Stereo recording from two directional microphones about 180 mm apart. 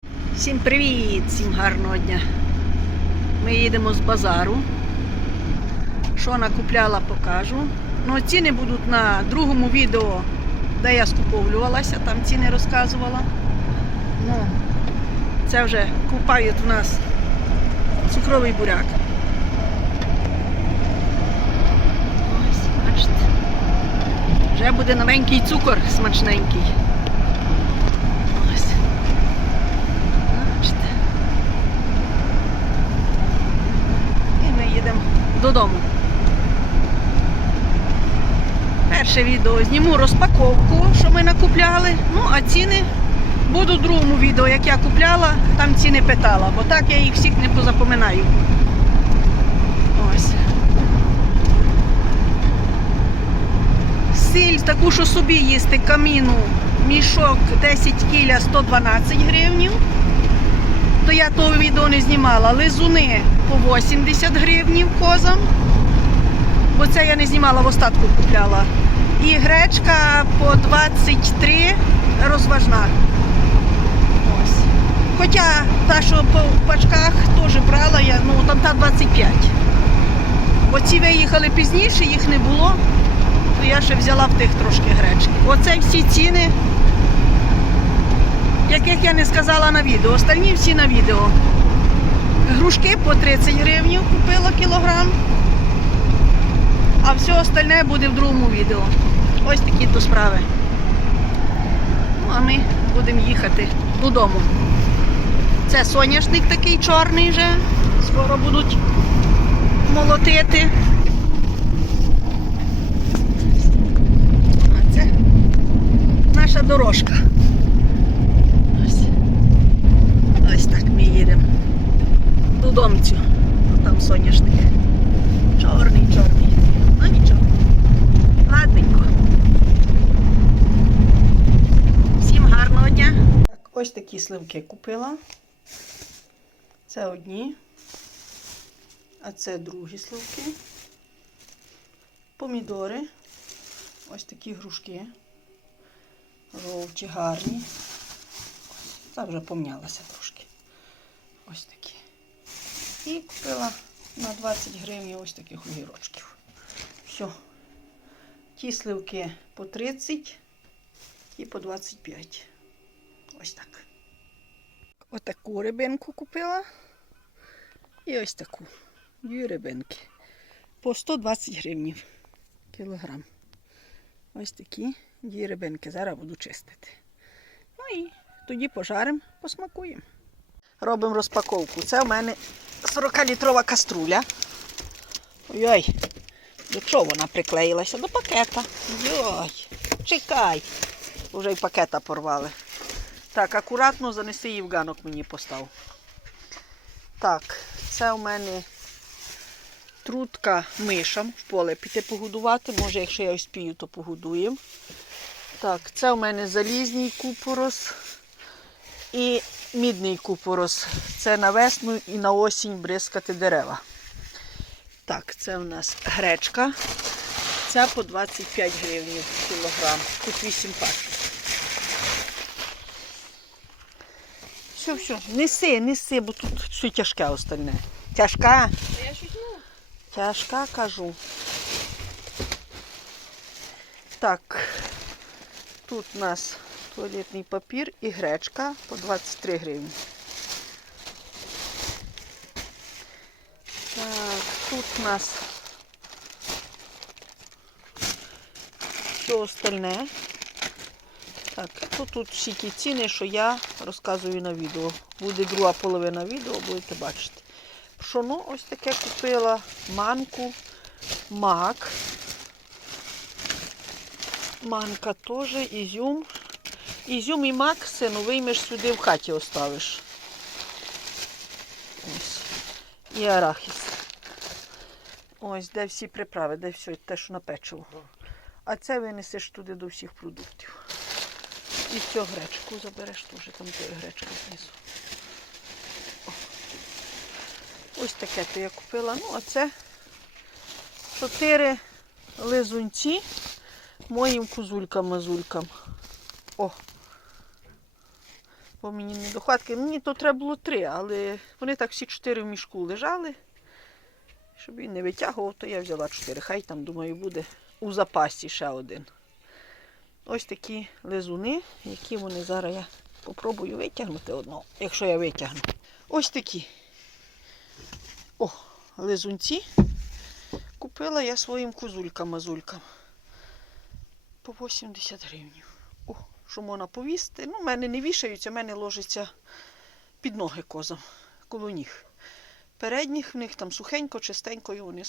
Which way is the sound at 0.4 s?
Centre (ahead or behind).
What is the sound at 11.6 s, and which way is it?
Speech, 15° left (ahead or behind).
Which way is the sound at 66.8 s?
15° left (ahead or behind).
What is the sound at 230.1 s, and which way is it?
Speech, 35° left (ahead or behind).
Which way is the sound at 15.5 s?
5° left (ahead or behind).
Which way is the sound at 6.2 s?
15° left (ahead or behind).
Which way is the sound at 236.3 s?
20° left (ahead or behind).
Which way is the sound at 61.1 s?
20° left (ahead or behind).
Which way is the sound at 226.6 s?
35° left (ahead or behind).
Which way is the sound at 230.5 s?
15° left (ahead or behind).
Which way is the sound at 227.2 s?
15° left (ahead or behind).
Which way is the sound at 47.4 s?
10° left (ahead or behind).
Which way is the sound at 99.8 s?
15° left (ahead or behind).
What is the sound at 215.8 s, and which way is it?
Speech, 15° left (ahead or behind).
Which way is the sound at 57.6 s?
15° left (ahead or behind).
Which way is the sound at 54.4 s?
15° left (ahead or behind).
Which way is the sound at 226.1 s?
10° left (ahead or behind).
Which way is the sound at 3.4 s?
5° left (ahead or behind).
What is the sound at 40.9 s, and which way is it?
Speech, 20° left (ahead or behind).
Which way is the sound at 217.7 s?
30° left (ahead or behind).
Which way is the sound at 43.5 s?
25° left (ahead or behind).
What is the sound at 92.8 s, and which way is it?
Speech, 15° left (ahead or behind).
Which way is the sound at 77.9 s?
25° left (ahead or behind).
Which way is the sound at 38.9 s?
10° left (ahead or behind).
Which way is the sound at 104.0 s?
20° left (ahead or behind).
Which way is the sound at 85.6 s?
10° left (ahead or behind).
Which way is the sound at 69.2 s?
25° left (ahead or behind).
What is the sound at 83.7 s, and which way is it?
Speech, 15° left (ahead or behind).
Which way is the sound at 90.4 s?
25° left (ahead or behind).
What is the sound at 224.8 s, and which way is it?
Speech, 45° left (ahead or behind).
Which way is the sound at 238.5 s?
Centre (ahead or behind).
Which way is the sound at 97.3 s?
25° left (ahead or behind).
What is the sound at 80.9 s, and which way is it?
Speech, 20° left (ahead or behind).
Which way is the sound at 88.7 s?
15° left (ahead or behind).